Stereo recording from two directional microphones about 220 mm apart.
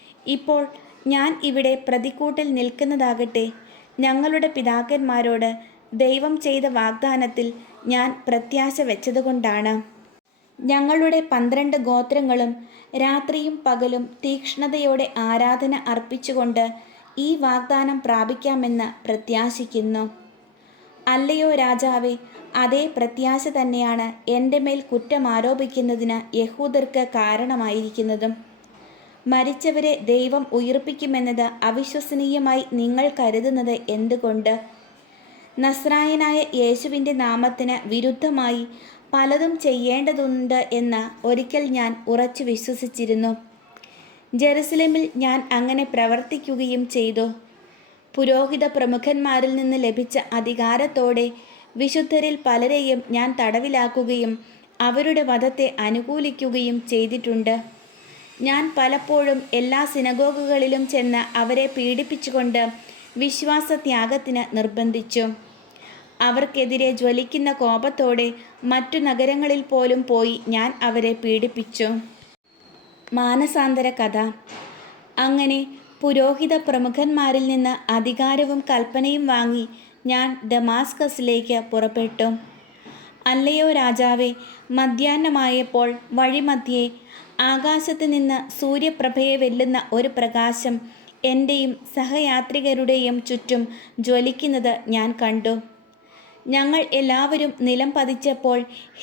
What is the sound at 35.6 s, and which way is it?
A woman's voice, 50° left (ahead or behind).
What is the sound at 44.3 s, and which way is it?
A woman's voice, 45° left (ahead or behind).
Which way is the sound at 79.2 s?
45° left (ahead or behind).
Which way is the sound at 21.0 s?
50° left (ahead or behind).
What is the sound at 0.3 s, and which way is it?
A woman's voice, 50° left (ahead or behind).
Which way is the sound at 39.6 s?
50° left (ahead or behind).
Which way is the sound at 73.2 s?
40° left (ahead or behind).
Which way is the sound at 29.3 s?
50° left (ahead or behind).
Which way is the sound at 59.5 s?
50° left (ahead or behind).